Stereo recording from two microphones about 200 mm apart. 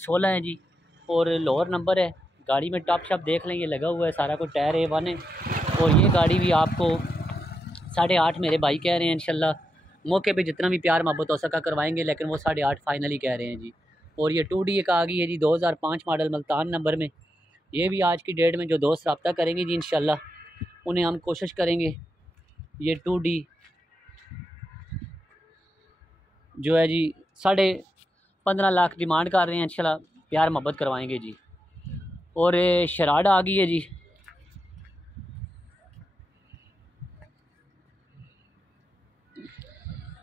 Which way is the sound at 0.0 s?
10° left (ahead or behind).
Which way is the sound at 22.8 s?
5° right (ahead or behind).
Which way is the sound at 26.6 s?
5° right (ahead or behind).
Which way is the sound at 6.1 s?
5° left (ahead or behind).